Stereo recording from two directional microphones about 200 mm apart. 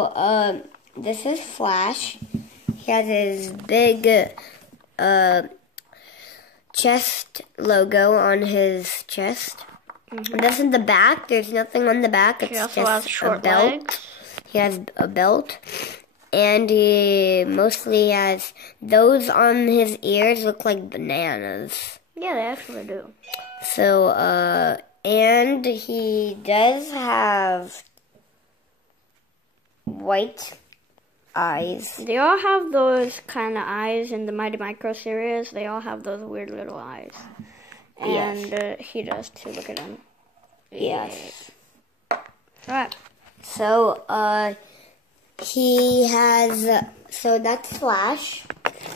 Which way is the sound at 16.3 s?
55° left (ahead or behind).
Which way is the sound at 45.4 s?
50° left (ahead or behind).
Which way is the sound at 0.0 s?
30° left (ahead or behind).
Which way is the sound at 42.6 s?
5° right (ahead or behind).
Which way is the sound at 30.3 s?
20° left (ahead or behind).